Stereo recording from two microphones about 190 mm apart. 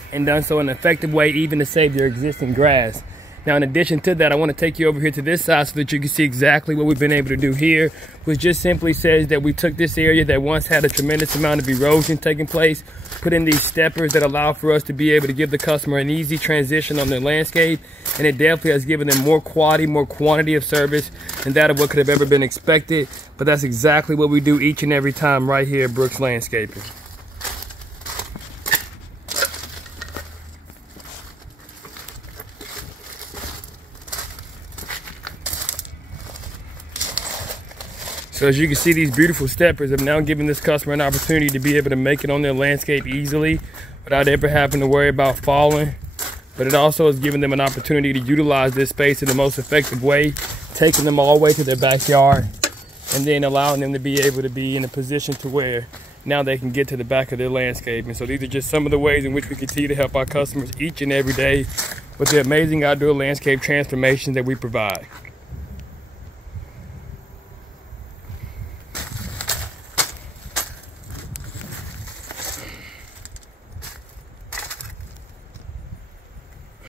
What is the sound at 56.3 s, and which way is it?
Speech, 5° right (ahead or behind).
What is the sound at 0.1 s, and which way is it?
Speech, 15° right (ahead or behind).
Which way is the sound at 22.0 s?
20° right (ahead or behind).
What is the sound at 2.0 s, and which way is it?
Speech, 35° right (ahead or behind).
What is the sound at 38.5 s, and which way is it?
Speech, centre (ahead or behind).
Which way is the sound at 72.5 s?
Centre (ahead or behind).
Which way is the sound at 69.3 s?
5° left (ahead or behind).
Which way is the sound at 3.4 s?
10° right (ahead or behind).